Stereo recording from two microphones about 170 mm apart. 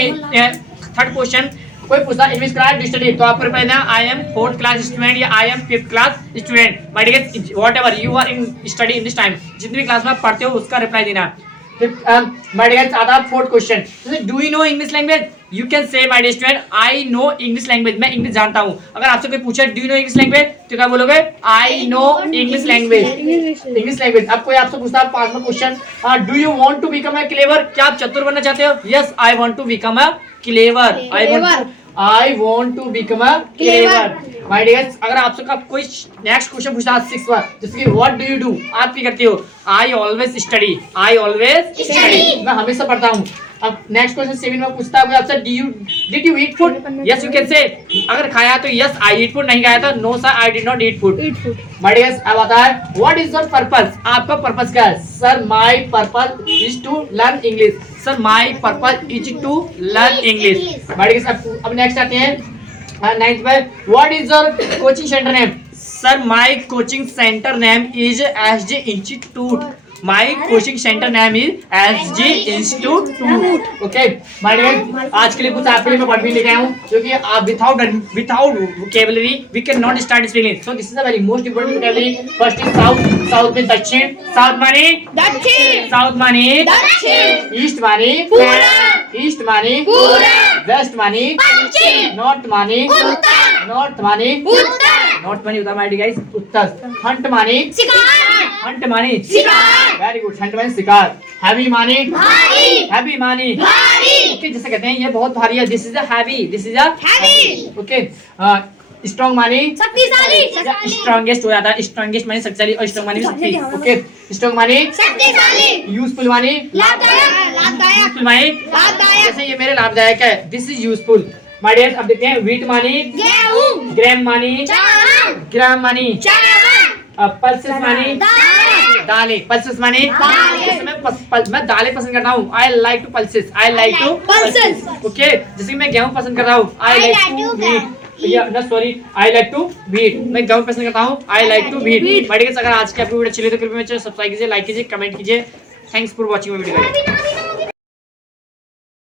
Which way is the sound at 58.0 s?
Centre (ahead or behind).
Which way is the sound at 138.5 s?
5° right (ahead or behind).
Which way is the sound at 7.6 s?
5° right (ahead or behind).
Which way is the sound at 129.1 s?
10° right (ahead or behind).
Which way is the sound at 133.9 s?
40° right (ahead or behind).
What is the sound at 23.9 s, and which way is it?
Speech, centre (ahead or behind).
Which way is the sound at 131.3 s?
5° right (ahead or behind).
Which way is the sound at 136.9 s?
40° right (ahead or behind).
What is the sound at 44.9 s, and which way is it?
Speech, centre (ahead or behind).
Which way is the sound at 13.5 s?
Centre (ahead or behind).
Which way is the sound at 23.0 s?
30° right (ahead or behind).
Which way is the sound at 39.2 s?
Centre (ahead or behind).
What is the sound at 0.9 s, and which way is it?
Speech, 5° right (ahead or behind).